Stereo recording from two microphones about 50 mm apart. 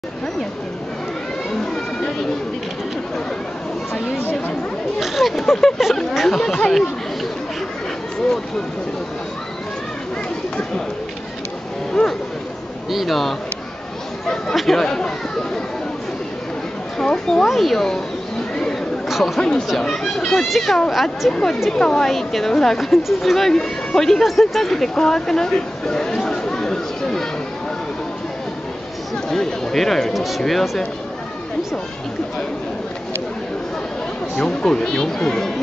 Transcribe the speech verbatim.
何やってんの？左に出てくる。かゆいじゃん。なんでかゆい？うん。いいな。広い。顔怖いよ。可愛いじゃん。こっちか、あっちこっち可愛いけど、ほらこっちすごい彫りが深くて怖くない？俺らより年上だぜ。嘘？いくつ？よんこ上、よんこ上。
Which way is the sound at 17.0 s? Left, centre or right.
Centre.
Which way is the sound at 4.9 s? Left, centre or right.
Centre.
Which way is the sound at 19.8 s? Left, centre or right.
Centre.